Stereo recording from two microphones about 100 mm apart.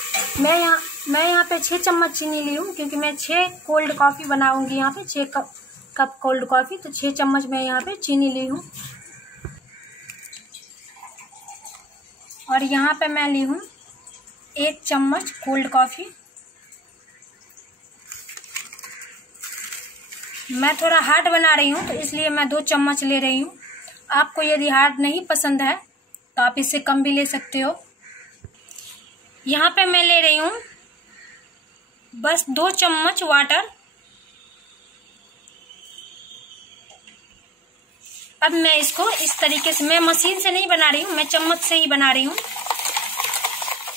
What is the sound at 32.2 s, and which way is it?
Speech, 20° left (ahead or behind).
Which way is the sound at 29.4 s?
15° left (ahead or behind).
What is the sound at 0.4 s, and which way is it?
Speech, 30° left (ahead or behind).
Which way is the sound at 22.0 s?
20° left (ahead or behind).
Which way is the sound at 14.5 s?
20° left (ahead or behind).